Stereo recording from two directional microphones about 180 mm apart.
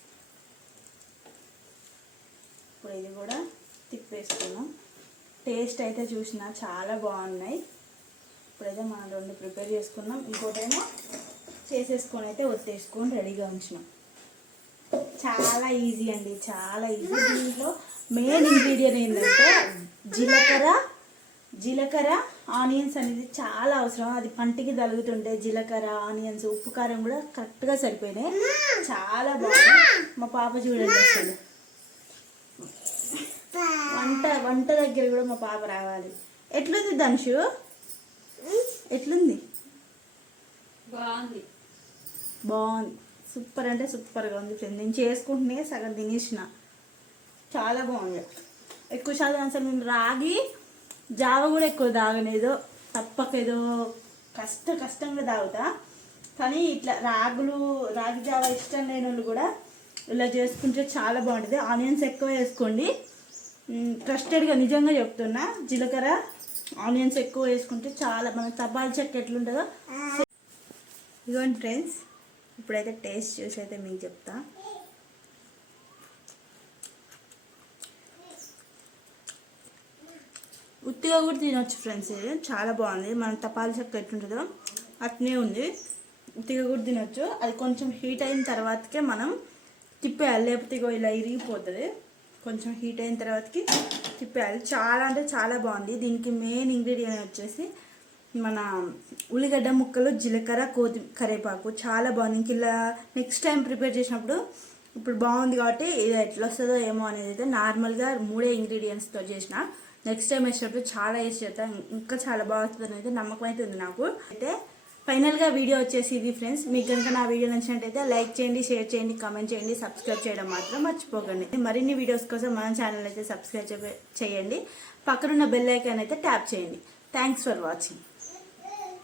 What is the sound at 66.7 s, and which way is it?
Speech, 5° right (ahead or behind).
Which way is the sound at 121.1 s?
10° right (ahead or behind).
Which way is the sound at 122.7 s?
15° right (ahead or behind).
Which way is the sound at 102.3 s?
25° right (ahead or behind).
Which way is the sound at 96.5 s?
15° right (ahead or behind).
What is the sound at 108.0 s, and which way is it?
Speech, 10° right (ahead or behind).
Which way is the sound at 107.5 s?
20° right (ahead or behind).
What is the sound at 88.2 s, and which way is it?
A woman's voice, 15° right (ahead or behind).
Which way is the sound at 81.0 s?
20° right (ahead or behind).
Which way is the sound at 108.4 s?
25° right (ahead or behind).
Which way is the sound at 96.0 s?
20° left (ahead or behind).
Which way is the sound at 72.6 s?
15° right (ahead or behind).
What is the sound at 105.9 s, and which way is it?
A woman's voice, 20° right (ahead or behind).